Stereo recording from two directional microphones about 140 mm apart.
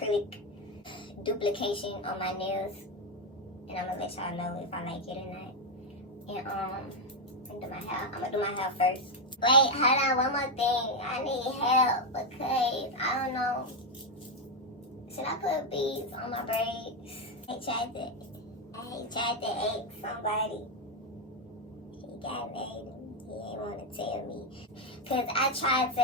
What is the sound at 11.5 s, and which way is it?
A woman's voice, 50° left (ahead or behind).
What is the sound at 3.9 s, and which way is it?
A woman's voice, 45° left (ahead or behind).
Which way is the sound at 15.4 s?
40° left (ahead or behind).